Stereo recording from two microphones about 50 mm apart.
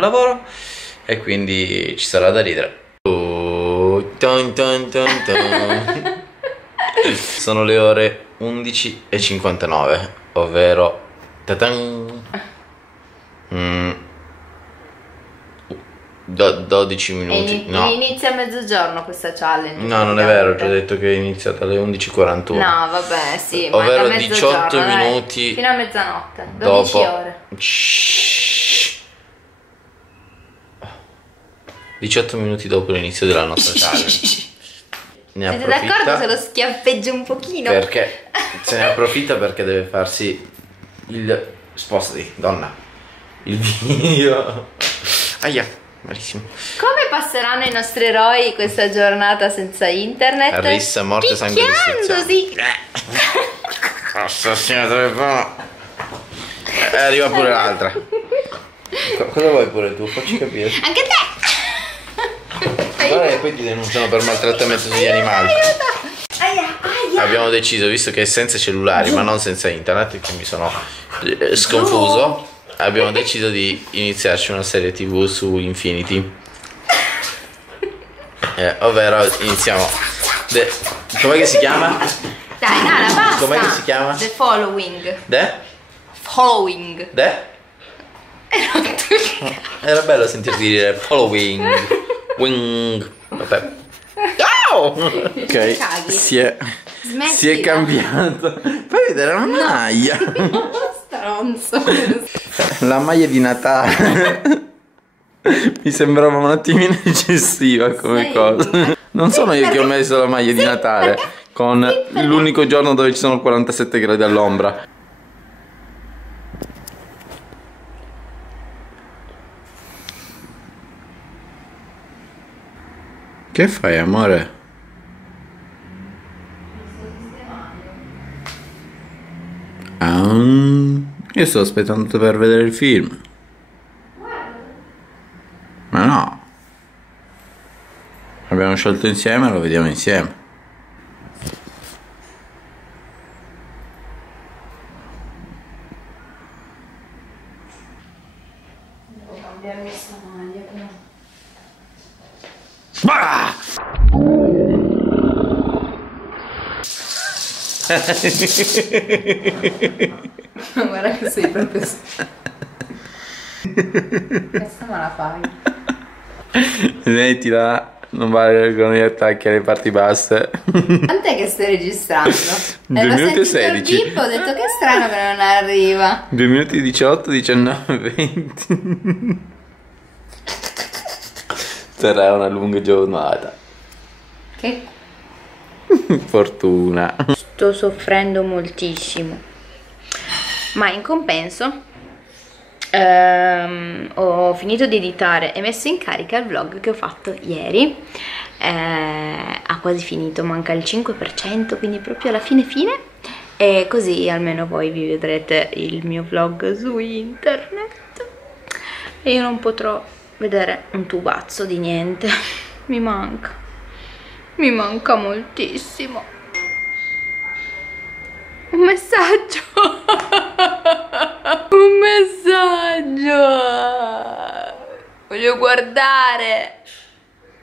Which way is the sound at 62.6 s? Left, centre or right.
Centre.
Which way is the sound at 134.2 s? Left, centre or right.
Centre.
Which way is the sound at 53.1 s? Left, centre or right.
Left.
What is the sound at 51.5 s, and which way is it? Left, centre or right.
Speech, left.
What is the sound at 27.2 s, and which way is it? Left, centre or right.
Speech, centre.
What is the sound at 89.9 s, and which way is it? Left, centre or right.
Speech, centre.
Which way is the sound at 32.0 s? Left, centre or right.
Centre.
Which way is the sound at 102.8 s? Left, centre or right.
Centre.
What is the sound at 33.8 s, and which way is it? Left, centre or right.
Scratching, centre.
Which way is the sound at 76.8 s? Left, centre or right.
Left.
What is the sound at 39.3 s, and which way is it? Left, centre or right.
A man's voice, right.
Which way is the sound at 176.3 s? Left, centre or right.
Right.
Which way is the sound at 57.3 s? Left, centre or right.
Left.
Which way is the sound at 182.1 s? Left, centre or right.
Centre.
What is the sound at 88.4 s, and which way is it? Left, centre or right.
Laughter, centre.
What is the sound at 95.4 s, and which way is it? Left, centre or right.
Speech, right.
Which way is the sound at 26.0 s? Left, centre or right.
Centre.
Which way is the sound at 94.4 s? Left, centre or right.
Centre.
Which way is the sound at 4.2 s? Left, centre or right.
Centre.